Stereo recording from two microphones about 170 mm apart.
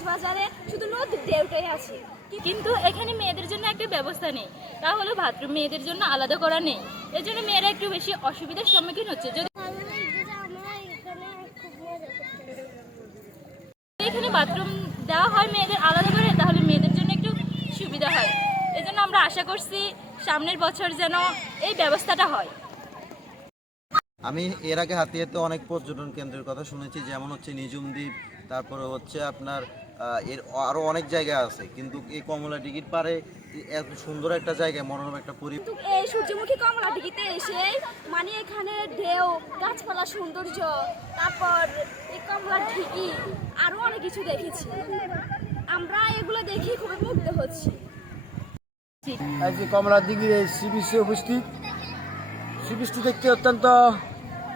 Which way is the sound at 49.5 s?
30° right (ahead or behind).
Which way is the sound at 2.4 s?
10° right (ahead or behind).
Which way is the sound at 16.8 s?
5° right (ahead or behind).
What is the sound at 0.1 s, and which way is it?
A woman's voice, 35° right (ahead or behind).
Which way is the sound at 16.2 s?
5° right (ahead or behind).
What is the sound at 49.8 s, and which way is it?
Speech, 10° right (ahead or behind).